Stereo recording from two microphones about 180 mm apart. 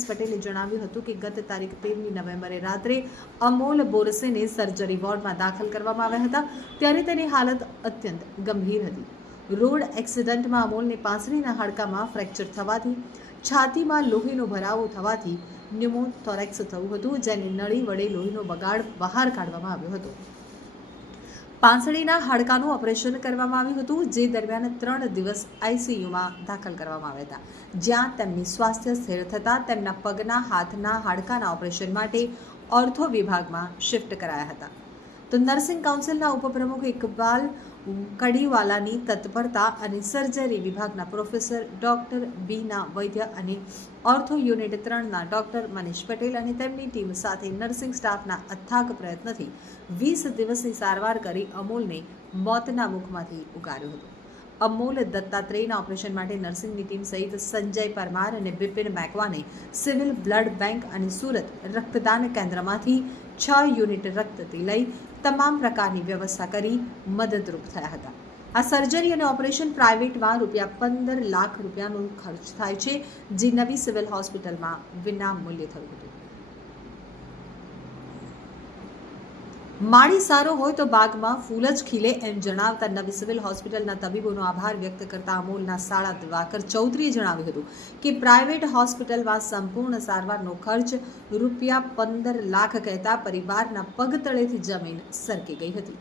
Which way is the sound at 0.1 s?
15° left (ahead or behind).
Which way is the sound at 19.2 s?
15° left (ahead or behind).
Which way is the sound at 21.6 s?
15° left (ahead or behind).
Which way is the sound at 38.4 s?
15° left (ahead or behind).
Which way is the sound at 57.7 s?
15° left (ahead or behind).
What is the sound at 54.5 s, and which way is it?
A woman's voice, 15° left (ahead or behind).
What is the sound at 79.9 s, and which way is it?
A woman's voice, 15° left (ahead or behind).